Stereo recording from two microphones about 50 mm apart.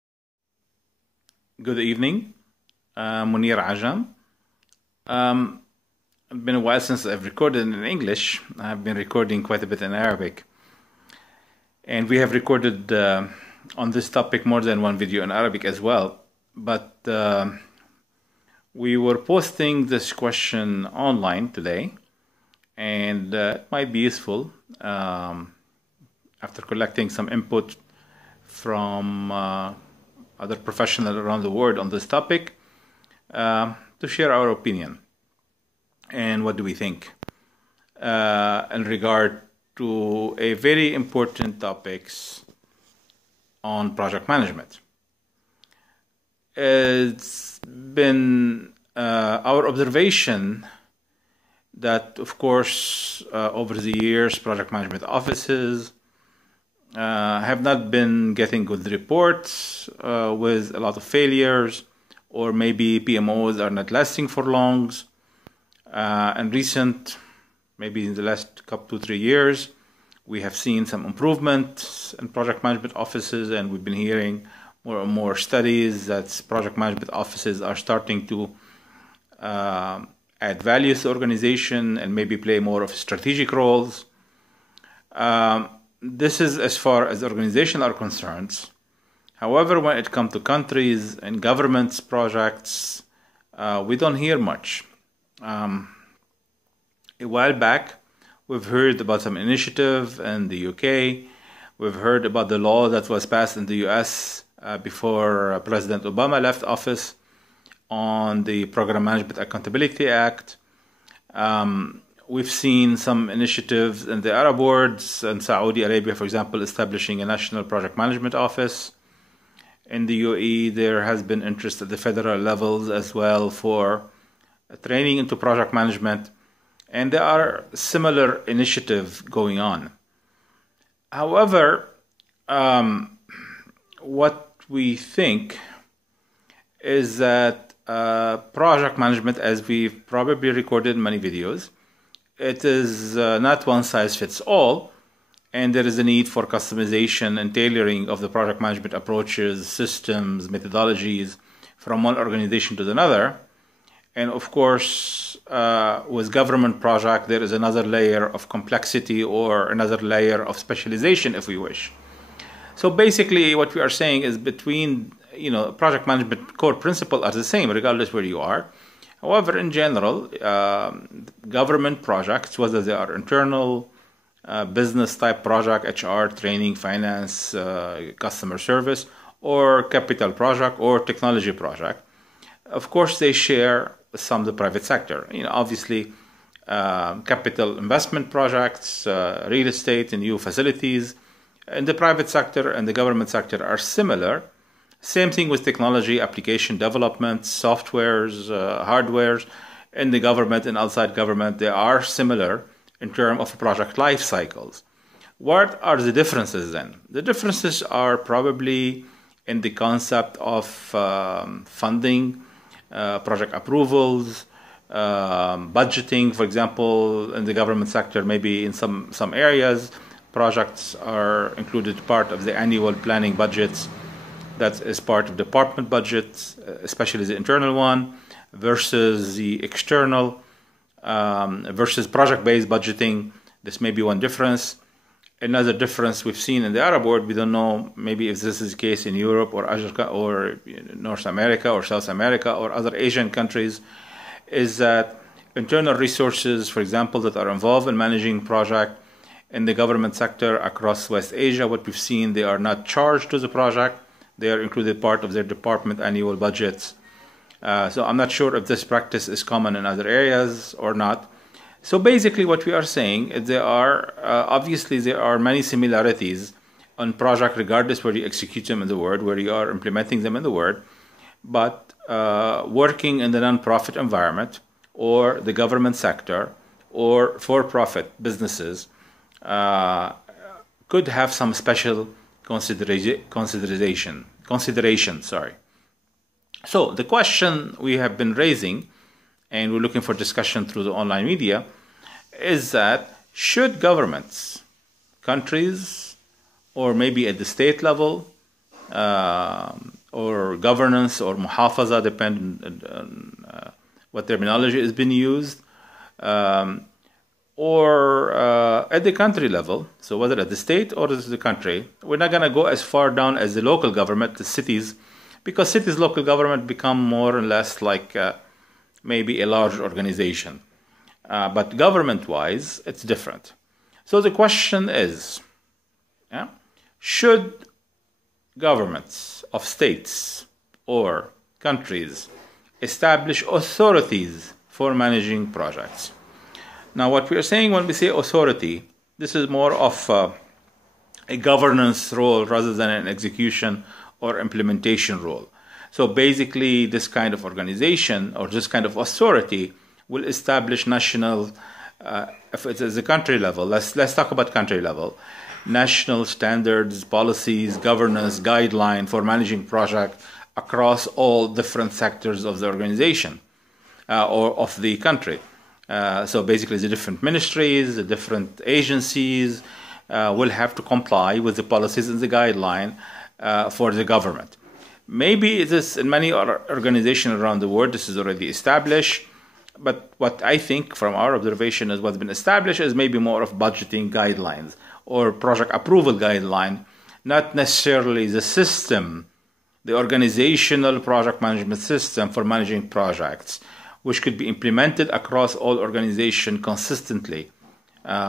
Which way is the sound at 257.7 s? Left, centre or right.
Centre.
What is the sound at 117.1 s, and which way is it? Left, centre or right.
Speech, centre.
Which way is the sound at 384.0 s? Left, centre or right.
Right.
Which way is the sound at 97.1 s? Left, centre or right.
Centre.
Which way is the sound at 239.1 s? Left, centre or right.
Right.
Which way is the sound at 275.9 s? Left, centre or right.
Centre.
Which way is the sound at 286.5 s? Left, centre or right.
Centre.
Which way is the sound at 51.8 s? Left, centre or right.
Centre.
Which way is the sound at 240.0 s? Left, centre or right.
Centre.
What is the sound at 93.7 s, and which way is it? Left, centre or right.
Speech, centre.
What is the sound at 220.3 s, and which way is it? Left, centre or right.
Speech, centre.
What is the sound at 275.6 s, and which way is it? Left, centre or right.
Speech, centre.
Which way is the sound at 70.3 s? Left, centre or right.
Centre.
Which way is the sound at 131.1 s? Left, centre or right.
Centre.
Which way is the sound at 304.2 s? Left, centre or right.
Centre.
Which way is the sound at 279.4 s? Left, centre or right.
Centre.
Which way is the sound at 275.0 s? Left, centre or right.
Right.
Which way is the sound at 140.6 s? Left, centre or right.
Centre.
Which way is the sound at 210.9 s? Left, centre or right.
Centre.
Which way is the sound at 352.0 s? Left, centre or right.
Centre.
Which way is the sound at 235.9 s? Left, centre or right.
Centre.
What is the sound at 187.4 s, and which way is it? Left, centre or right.
Speech, centre.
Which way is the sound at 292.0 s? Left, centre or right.
Centre.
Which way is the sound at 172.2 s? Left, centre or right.
Centre.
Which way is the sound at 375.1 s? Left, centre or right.
Centre.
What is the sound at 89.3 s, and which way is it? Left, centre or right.
Speech, centre.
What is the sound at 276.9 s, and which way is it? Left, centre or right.
Speech, centre.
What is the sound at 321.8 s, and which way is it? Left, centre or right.
Speech, centre.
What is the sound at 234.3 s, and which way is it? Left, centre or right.
Speech, centre.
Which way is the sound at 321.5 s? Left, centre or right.
Centre.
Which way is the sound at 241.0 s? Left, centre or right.
Centre.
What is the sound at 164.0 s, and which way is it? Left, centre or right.
Speech, centre.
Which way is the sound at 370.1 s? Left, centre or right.
Centre.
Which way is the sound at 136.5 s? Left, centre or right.
Centre.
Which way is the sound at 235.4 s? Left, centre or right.
Centre.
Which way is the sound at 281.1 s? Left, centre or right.
Centre.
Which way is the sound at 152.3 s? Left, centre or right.
Right.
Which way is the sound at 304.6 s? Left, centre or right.
Centre.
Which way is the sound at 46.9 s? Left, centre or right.
Centre.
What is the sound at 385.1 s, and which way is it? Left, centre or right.
Speech, centre.